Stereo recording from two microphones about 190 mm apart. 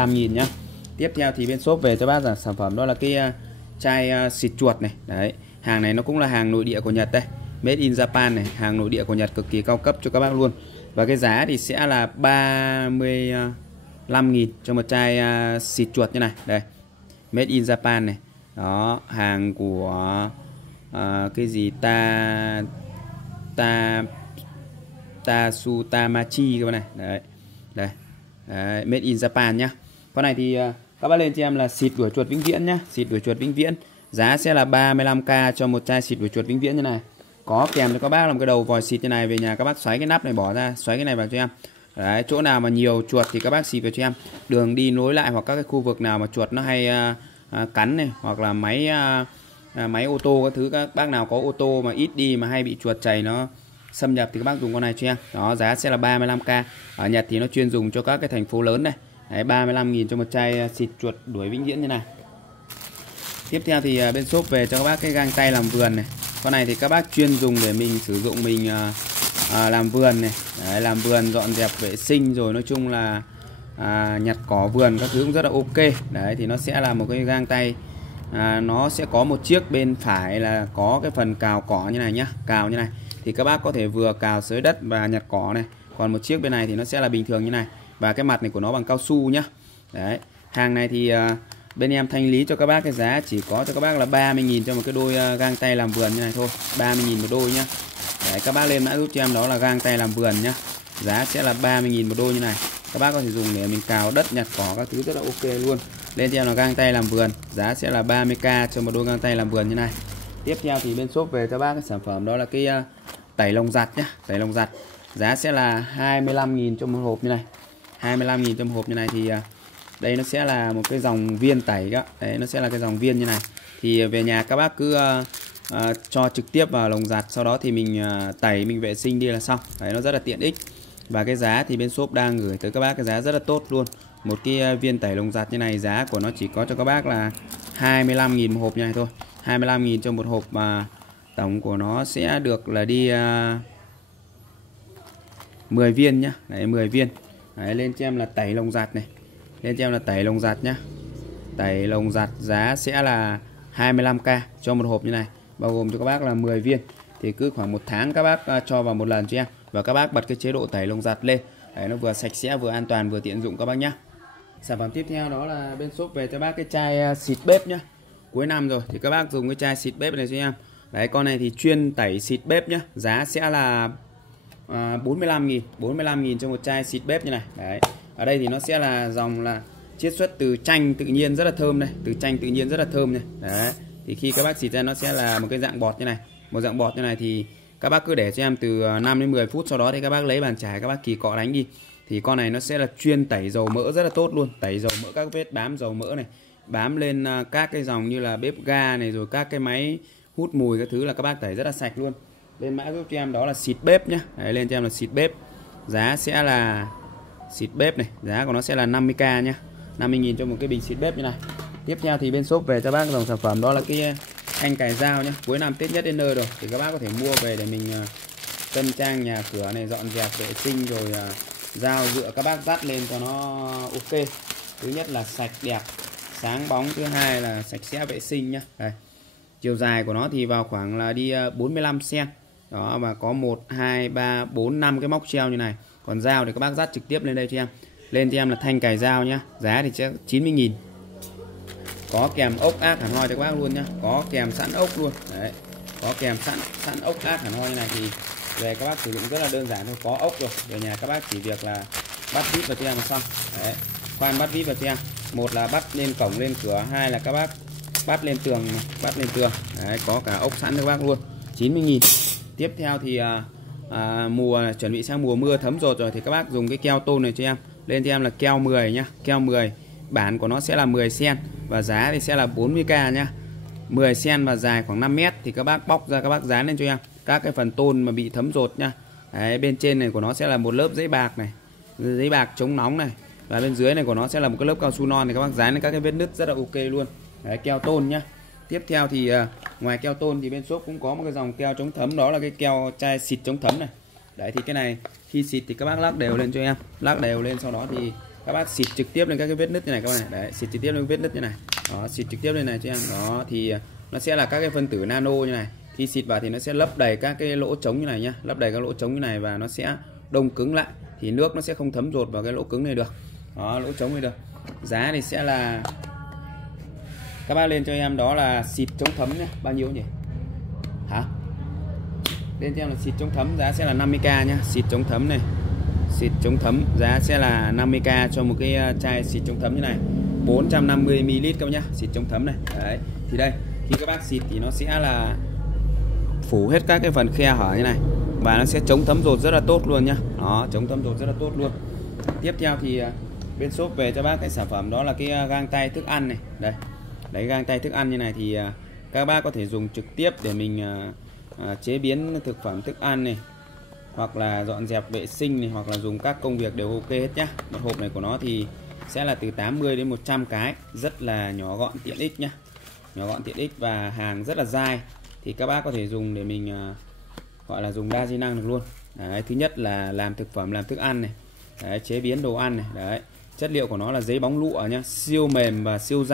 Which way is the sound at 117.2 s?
20° left (ahead or behind).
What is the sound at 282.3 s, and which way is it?
A man's voice, 45° left (ahead or behind).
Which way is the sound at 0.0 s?
35° left (ahead or behind).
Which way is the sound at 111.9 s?
40° left (ahead or behind).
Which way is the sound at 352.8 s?
35° left (ahead or behind).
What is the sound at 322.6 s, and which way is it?
Speech, 45° left (ahead or behind).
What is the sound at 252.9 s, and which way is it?
Speech, 45° left (ahead or behind).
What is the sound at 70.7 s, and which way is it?
Speech, 45° left (ahead or behind).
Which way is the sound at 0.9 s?
45° left (ahead or behind).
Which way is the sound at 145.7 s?
45° left (ahead or behind).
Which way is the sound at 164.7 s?
50° left (ahead or behind).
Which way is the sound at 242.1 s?
45° left (ahead or behind).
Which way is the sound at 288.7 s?
50° left (ahead or behind).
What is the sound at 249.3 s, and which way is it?
Speech, 50° left (ahead or behind).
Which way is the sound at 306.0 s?
45° left (ahead or behind).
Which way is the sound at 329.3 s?
40° left (ahead or behind).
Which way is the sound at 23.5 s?
45° left (ahead or behind).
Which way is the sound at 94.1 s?
45° left (ahead or behind).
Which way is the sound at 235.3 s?
50° left (ahead or behind).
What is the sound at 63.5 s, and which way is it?
Speech, 45° left (ahead or behind).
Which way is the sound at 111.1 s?
15° left (ahead or behind).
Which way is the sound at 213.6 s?
30° left (ahead or behind).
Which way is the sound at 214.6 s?
50° left (ahead or behind).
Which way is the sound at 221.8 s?
50° left (ahead or behind).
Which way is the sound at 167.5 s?
35° left (ahead or behind).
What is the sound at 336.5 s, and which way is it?
A man's voice, 40° left (ahead or behind).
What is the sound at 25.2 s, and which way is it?
Speech, 45° left (ahead or behind).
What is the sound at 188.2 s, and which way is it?
A man's voice, 50° left (ahead or behind).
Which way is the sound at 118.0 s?
50° left (ahead or behind).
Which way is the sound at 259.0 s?
45° left (ahead or behind).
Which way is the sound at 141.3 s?
45° left (ahead or behind).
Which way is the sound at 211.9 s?
30° left (ahead or behind).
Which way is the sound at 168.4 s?
50° left (ahead or behind).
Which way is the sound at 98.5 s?
45° left (ahead or behind).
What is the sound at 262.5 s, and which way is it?
Speech, 40° left (ahead or behind).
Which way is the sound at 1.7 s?
30° left (ahead or behind).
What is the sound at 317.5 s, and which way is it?
Speech, 40° left (ahead or behind).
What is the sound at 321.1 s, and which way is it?
Speech, 45° left (ahead or behind).